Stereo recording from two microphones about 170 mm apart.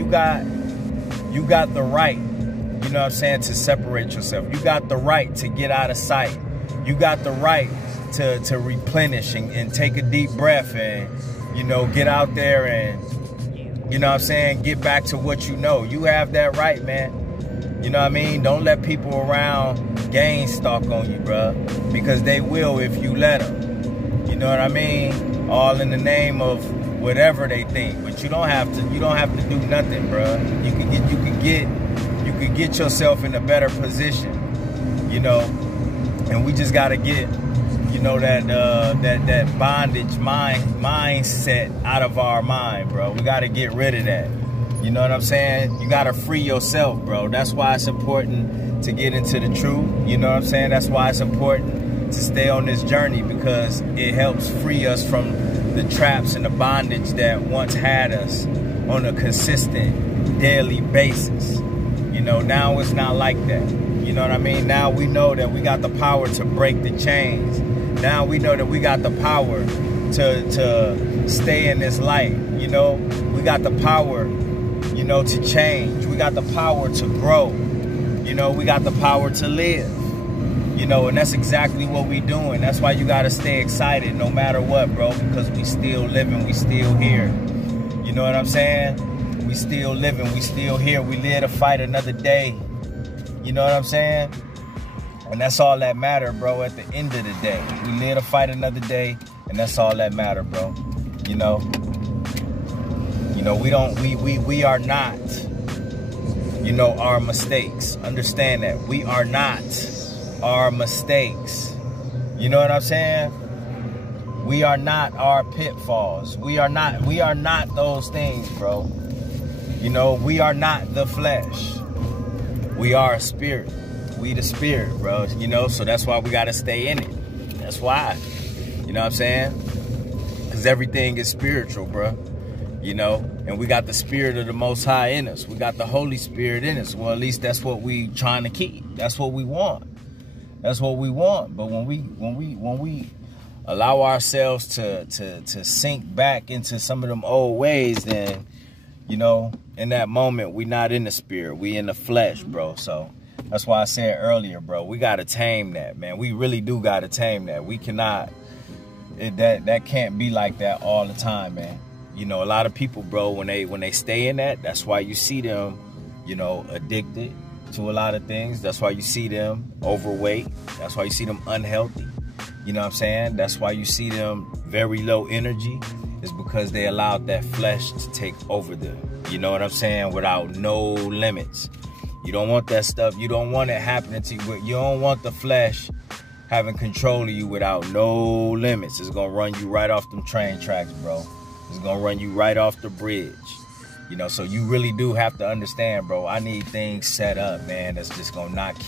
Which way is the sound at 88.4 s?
15° right (ahead or behind).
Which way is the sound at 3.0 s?
15° right (ahead or behind).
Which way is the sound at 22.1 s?
15° right (ahead or behind).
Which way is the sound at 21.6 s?
Centre (ahead or behind).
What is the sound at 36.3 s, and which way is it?
Speech, 15° right (ahead or behind).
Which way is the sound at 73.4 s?
15° right (ahead or behind).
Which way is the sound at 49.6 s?
15° right (ahead or behind).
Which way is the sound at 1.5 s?
15° right (ahead or behind).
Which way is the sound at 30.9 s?
15° right (ahead or behind).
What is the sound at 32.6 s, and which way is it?
Speech, 15° right (ahead or behind).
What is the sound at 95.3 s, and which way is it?
Speech, 20° right (ahead or behind).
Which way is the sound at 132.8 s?
15° right (ahead or behind).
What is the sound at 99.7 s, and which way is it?
Speech, 20° right (ahead or behind).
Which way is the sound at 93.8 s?
20° right (ahead or behind).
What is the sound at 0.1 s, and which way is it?
Speech, 15° right (ahead or behind).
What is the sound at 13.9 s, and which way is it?
Speech, 15° right (ahead or behind).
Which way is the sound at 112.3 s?
20° right (ahead or behind).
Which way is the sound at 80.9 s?
15° right (ahead or behind).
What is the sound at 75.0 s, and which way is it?
Speech, 15° right (ahead or behind).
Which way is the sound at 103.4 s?
20° right (ahead or behind).